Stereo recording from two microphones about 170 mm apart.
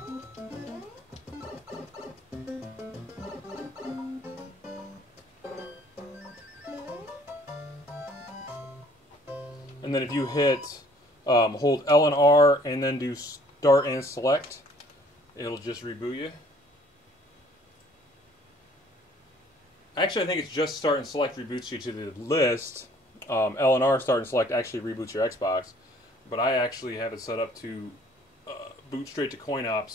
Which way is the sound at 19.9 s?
25° left (ahead or behind).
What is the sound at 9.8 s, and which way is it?
Speech, 20° left (ahead or behind).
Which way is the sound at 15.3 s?
20° left (ahead or behind).